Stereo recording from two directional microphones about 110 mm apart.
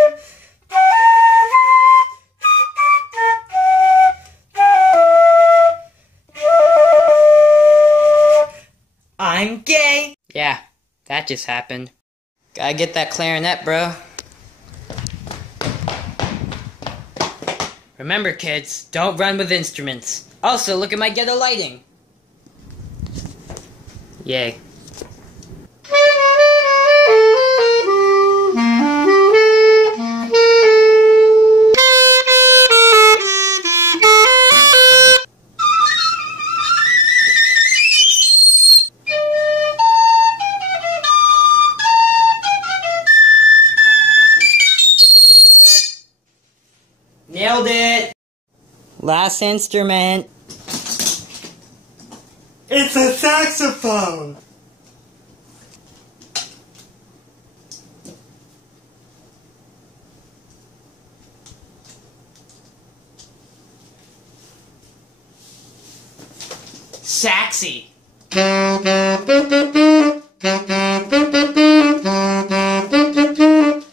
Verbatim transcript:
I'm gay! Yeah, that just happened. Gotta get that clarinet, bro. Remember, kids, don't run with instruments. Also, look at my ghetto lighting. Yay. Nailed it! Last instrument. It's a saxophone! Saxy!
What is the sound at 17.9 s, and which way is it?
Speech, 5° right (ahead or behind).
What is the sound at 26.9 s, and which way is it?
Music, 5° right (ahead or behind).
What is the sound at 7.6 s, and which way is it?
Music, 15° left (ahead or behind).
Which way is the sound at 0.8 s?
15° right (ahead or behind).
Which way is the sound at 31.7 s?
30° right (ahead or behind).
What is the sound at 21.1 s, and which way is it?
A woman's voice, 65° left (ahead or behind).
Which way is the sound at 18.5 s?
5° right (ahead or behind).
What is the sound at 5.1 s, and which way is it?
Flute, 20° left (ahead or behind).